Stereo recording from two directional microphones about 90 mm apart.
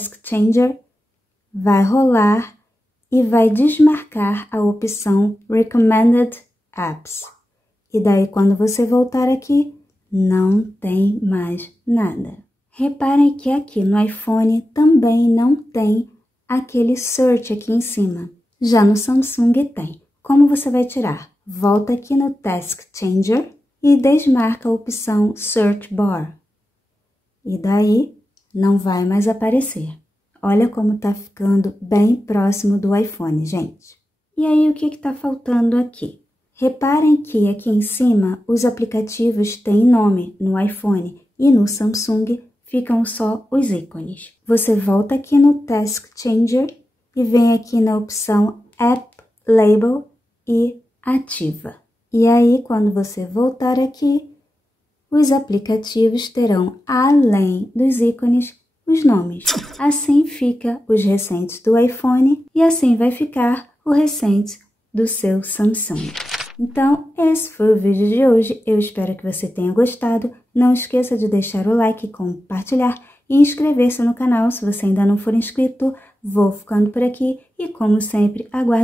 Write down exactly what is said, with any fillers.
Changer, vai rolar e vai desmarcar a opção Recommended Apps. E daí, quando você voltar aqui, não tem mais nada. Reparem que aqui no iPhone também não tem aquele search aqui em cima. Já no Samsung tem. Como você vai tirar? Volta aqui no Task Changer e desmarca a opção Search Bar. E daí, não vai mais aparecer. Olha como tá ficando bem próximo do iPhone, gente. E aí, o que que tá faltando aqui? Reparem que aqui em cima, os aplicativos têm nome no iPhone e no Samsung ficam só os ícones. Você volta aqui no Task Changer e vem aqui na opção App Label e ativa. E aí, quando você voltar aqui, os aplicativos terão, além dos ícones, os nomes. Assim fica os recentes do iPhone e assim vai ficar o recente do seu Samsung. Então, esse foi o vídeo de hoje. Eu espero que você tenha gostado. Não esqueça de deixar o like, compartilhar e inscrever-se no canal se você ainda não for inscrito. Vou ficando por aqui e, como sempre, aguardo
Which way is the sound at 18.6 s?
40° left (ahead or behind).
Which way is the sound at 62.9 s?
20° left (ahead or behind).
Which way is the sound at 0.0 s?
20° left (ahead or behind).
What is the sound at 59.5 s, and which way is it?
Speech, centre (ahead or behind).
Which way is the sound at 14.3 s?
35° left (ahead or behind).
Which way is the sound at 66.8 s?
25° left (ahead or behind).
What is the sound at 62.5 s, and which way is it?
Speech, 10° left (ahead or behind).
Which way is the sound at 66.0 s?
Centre (ahead or behind).